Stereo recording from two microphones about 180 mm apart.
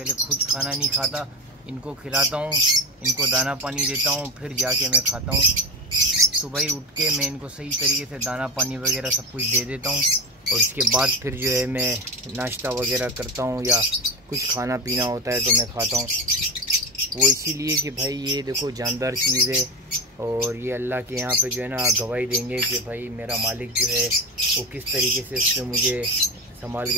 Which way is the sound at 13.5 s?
15° right (ahead or behind).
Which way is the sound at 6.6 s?
5° right (ahead or behind).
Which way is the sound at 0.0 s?
5° right (ahead or behind).